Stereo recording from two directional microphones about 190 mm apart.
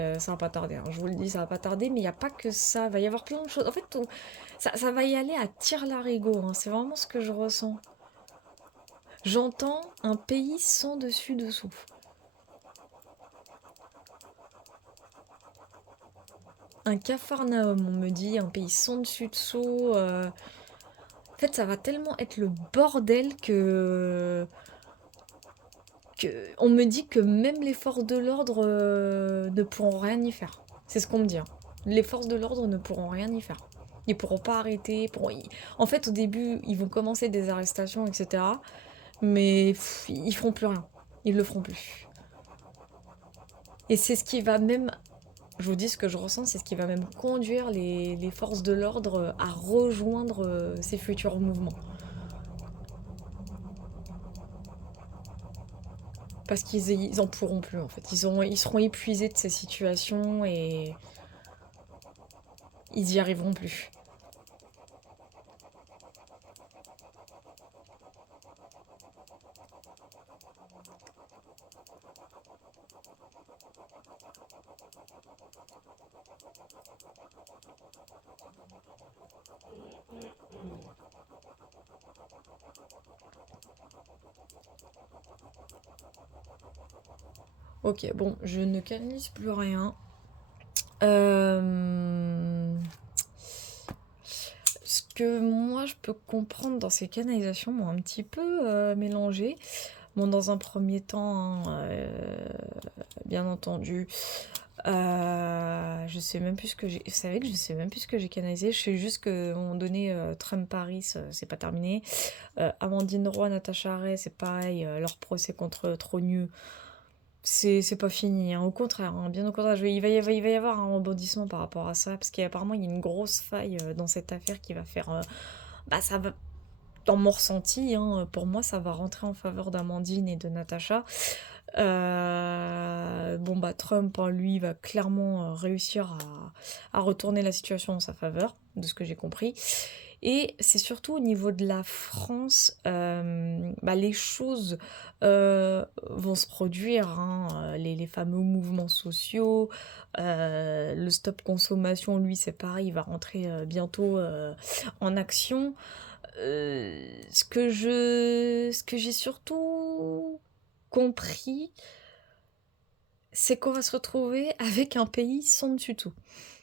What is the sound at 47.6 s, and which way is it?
Speech, 50° right (ahead or behind).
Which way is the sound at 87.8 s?
55° right (ahead or behind).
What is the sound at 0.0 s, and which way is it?
Speech, 55° right (ahead or behind).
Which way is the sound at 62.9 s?
55° right (ahead or behind).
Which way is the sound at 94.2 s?
50° right (ahead or behind).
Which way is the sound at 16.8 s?
55° right (ahead or behind).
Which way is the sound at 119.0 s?
50° right (ahead or behind).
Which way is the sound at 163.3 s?
55° right (ahead or behind).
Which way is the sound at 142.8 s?
50° right (ahead or behind).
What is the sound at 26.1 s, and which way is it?
A woman's voice, 55° right (ahead or behind).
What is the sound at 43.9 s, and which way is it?
A woman's voice, 50° right (ahead or behind).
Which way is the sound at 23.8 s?
55° right (ahead or behind).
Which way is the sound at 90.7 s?
50° right (ahead or behind).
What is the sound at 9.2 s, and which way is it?
Speech, 55° right (ahead or behind).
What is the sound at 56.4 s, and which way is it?
Speech, 50° right (ahead or behind).